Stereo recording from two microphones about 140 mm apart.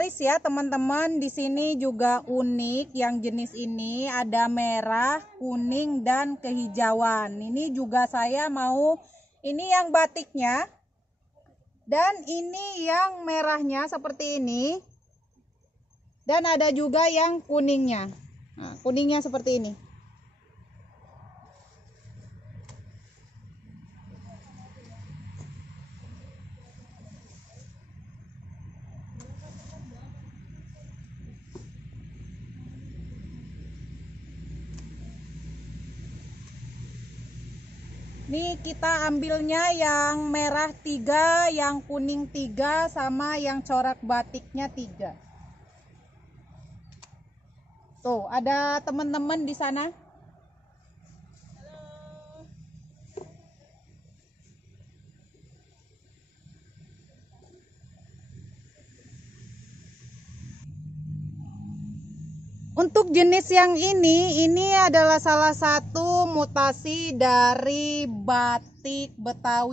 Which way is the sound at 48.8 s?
30° left (ahead or behind).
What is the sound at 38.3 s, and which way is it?
Child singing, 15° left (ahead or behind).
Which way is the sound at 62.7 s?
15° right (ahead or behind).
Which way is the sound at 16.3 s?
35° left (ahead or behind).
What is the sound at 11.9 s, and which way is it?
A child's voice, 15° left (ahead or behind).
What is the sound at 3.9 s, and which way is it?
A child's voice, 15° left (ahead or behind).